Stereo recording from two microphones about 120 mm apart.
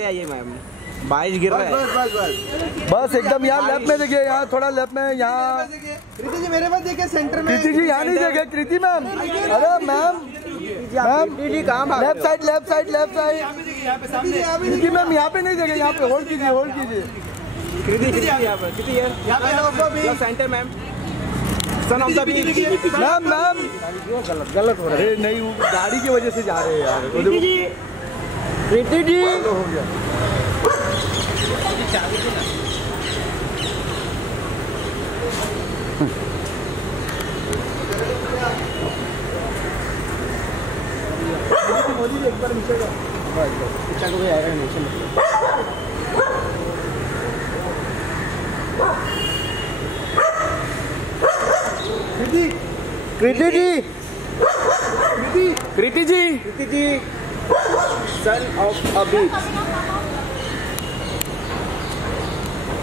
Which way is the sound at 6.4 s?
45° right (ahead or behind).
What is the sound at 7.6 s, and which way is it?
Speech, 30° left (ahead or behind).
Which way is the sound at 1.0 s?
55° right (ahead or behind).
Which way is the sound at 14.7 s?
25° left (ahead or behind).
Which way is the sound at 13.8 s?
50° right (ahead or behind).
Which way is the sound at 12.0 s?
35° left (ahead or behind).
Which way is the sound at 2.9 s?
30° left (ahead or behind).